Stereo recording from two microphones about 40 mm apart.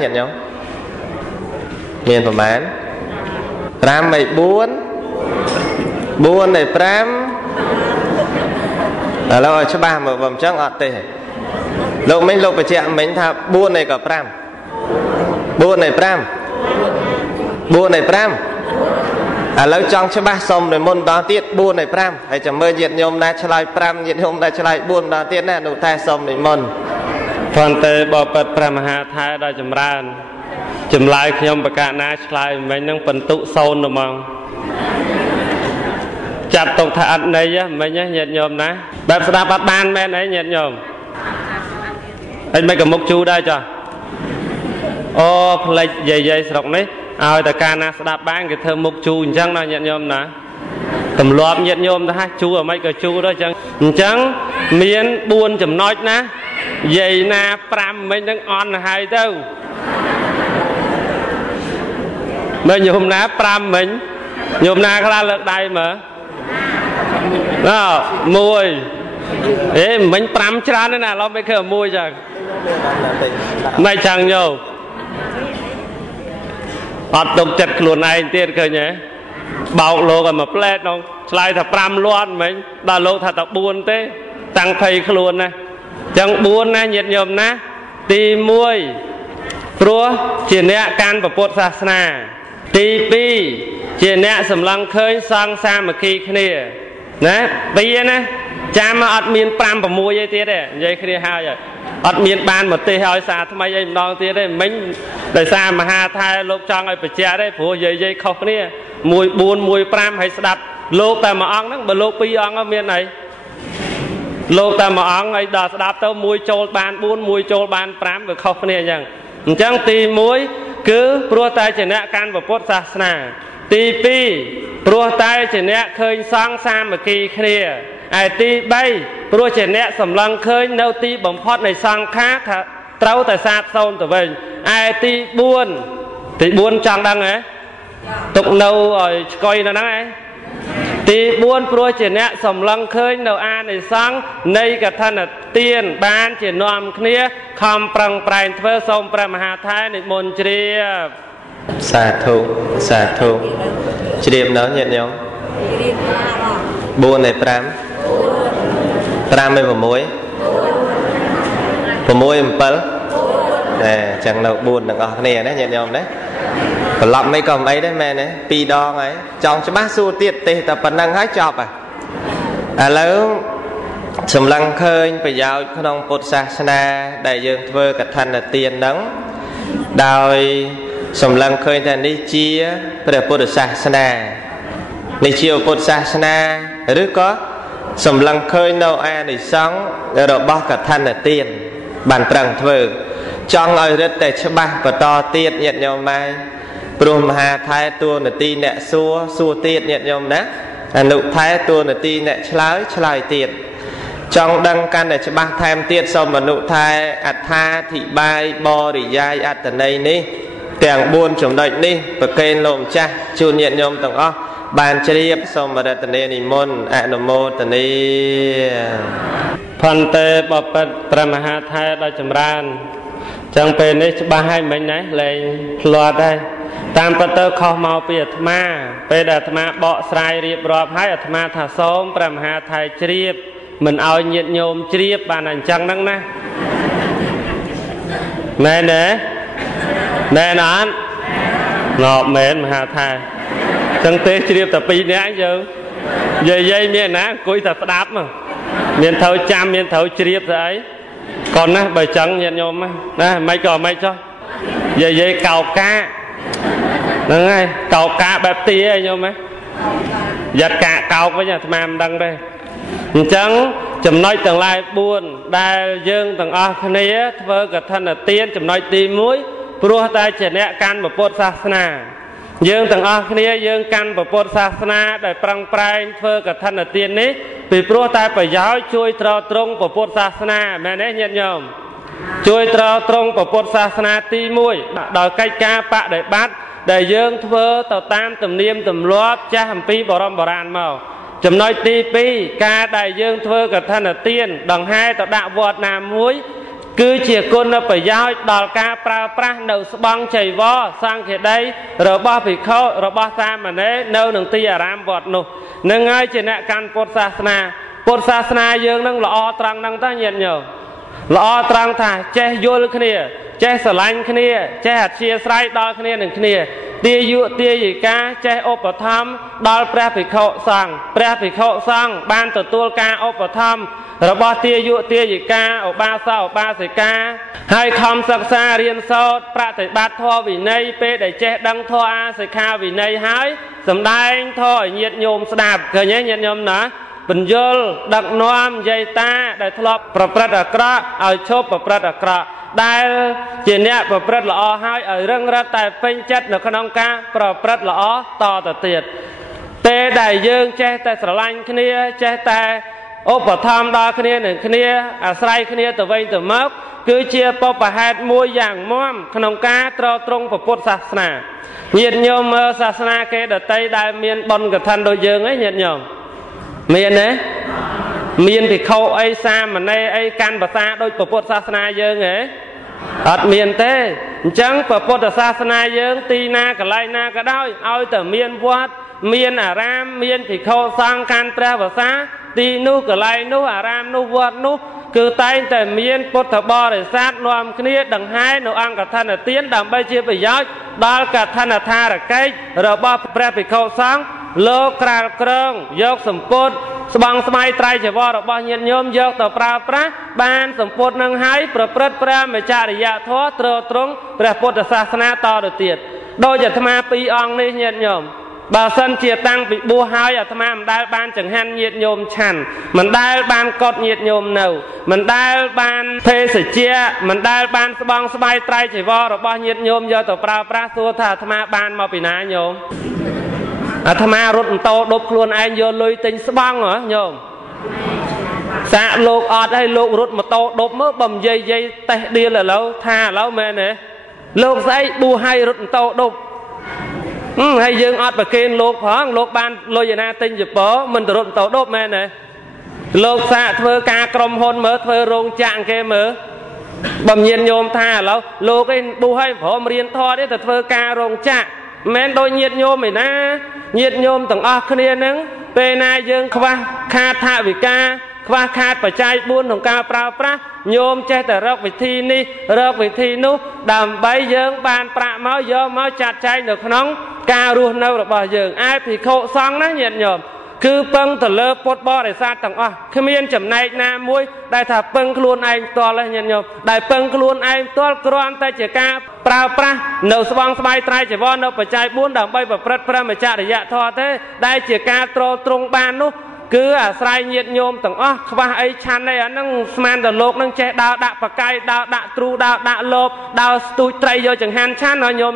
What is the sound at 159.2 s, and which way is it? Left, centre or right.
A man's voice, centre.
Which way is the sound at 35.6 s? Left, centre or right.
Left.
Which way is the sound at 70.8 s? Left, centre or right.
Right.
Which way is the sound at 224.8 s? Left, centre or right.
Right.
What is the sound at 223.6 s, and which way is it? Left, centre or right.
A man's voice, centre.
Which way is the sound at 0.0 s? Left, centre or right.
Centre.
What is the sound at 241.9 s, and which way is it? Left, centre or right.
A man's voice, centre.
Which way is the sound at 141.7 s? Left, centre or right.
Right.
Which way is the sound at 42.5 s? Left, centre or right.
Centre.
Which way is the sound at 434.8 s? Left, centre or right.
Right.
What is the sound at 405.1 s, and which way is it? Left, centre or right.
A man's voice, right.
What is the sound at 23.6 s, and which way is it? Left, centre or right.
A man's voice, centre.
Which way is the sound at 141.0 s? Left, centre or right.
Centre.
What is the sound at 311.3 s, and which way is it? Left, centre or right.
A man's voice, right.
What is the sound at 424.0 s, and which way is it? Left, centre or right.
A man's voice, right.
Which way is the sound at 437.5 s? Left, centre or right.
Right.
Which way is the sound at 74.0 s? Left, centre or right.
Centre.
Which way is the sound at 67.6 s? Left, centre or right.
Centre.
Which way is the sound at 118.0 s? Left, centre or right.
Right.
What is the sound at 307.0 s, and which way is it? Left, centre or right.
A man's voice, right.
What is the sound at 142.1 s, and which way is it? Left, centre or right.
A man's voice, centre.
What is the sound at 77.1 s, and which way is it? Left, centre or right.
A man's voice, centre.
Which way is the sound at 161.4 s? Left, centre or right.
Right.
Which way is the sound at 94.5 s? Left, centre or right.
Centre.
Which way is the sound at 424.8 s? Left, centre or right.
Right.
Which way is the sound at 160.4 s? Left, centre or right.
Right.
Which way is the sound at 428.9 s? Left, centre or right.
Right.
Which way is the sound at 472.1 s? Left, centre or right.
Right.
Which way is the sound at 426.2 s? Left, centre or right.
Right.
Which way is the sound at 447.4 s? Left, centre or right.
Right.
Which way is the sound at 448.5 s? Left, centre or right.
Right.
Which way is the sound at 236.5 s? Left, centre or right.
Centre.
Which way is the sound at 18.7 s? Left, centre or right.
Right.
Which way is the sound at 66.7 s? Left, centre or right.
Centre.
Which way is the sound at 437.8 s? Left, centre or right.
Right.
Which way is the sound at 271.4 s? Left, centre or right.
Right.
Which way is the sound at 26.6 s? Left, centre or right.
Right.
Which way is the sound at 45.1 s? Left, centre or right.
Centre.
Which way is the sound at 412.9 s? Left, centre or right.
Right.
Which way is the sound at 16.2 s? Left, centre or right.
Right.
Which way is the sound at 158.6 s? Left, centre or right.
Right.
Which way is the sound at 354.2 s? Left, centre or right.
Right.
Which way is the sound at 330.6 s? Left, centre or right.
Right.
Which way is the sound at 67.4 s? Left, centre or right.
Centre.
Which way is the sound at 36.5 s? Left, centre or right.
Centre.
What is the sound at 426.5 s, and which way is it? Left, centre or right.
A man's voice, right.